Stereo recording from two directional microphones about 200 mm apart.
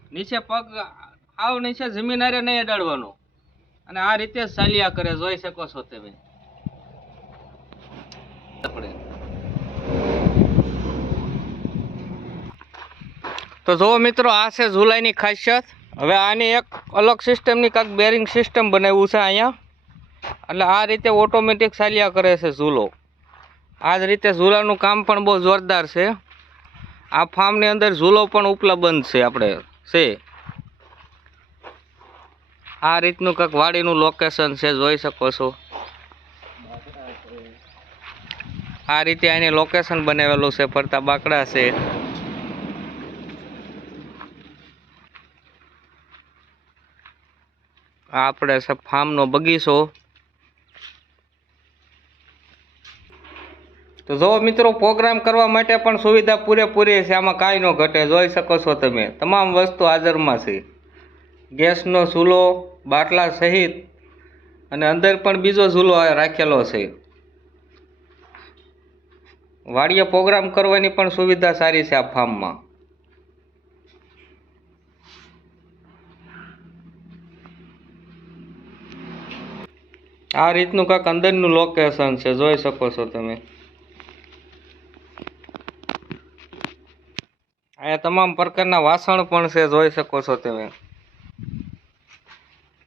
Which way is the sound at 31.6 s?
10° left (ahead or behind).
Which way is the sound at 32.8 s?
10° left (ahead or behind).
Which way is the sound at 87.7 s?
Centre (ahead or behind).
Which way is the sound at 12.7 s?
20° left (ahead or behind).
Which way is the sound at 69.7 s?
10° left (ahead or behind).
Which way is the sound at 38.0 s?
Centre (ahead or behind).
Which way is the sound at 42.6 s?
35° left (ahead or behind).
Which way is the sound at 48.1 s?
Centre (ahead or behind).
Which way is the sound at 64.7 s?
5° left (ahead or behind).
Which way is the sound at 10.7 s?
40° right (ahead or behind).